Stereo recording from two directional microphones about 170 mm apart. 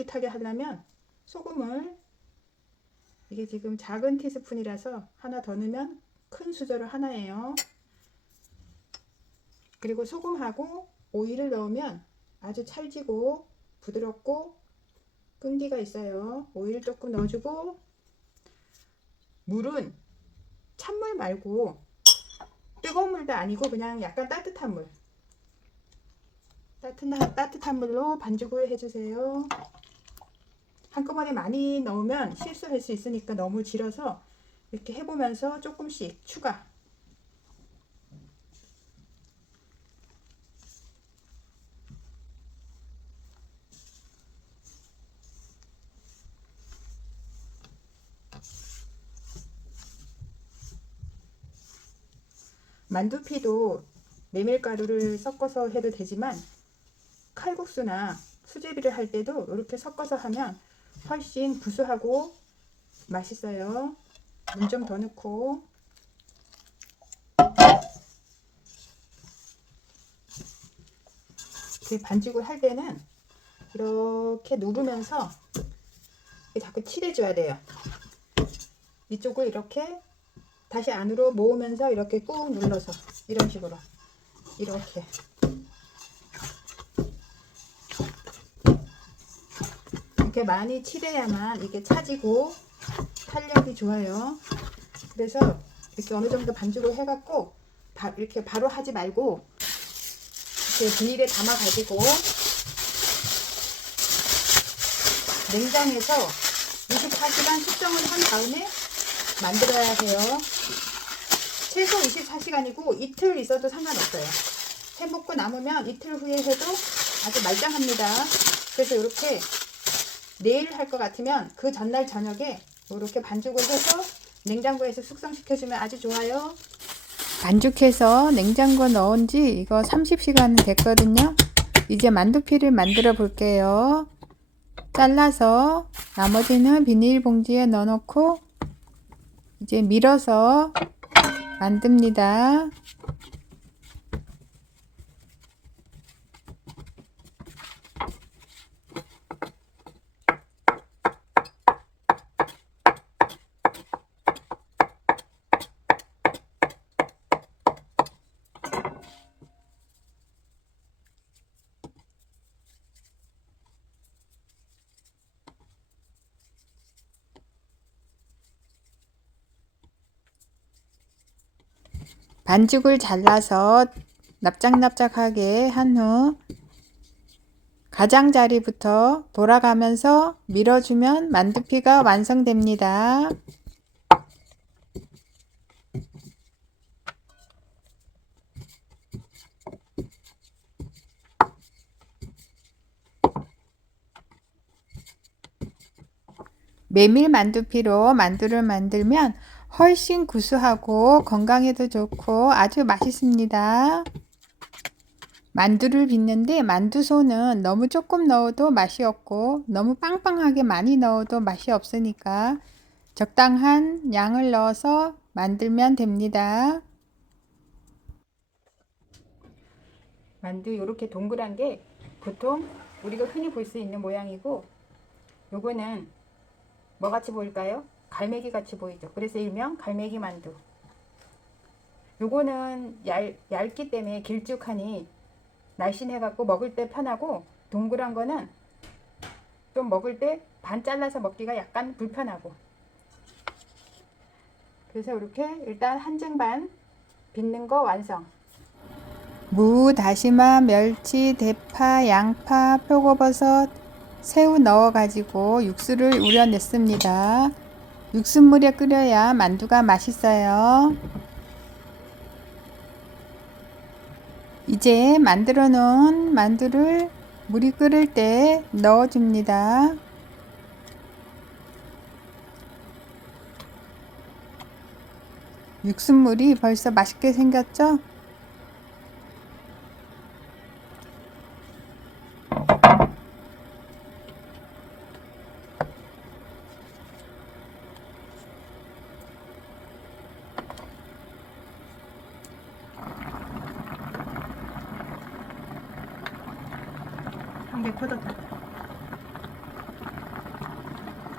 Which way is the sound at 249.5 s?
15° right (ahead or behind).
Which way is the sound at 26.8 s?
10° left (ahead or behind).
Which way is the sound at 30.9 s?
20° left (ahead or behind).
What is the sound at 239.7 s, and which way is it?
Speech, 10° left (ahead or behind).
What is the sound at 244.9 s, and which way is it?
Speech, 10° left (ahead or behind).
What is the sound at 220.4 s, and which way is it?
Speech, 10° left (ahead or behind).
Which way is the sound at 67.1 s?
15° right (ahead or behind).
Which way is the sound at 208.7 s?
25° right (ahead or behind).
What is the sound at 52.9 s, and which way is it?
Speech, 15° left (ahead or behind).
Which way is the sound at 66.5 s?
5° left (ahead or behind).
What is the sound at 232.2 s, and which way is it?
Speech, 10° left (ahead or behind).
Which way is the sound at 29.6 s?
10° left (ahead or behind).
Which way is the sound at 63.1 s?
15° left (ahead or behind).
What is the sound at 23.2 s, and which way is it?
Speech, 10° left (ahead or behind).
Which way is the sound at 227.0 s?
10° left (ahead or behind).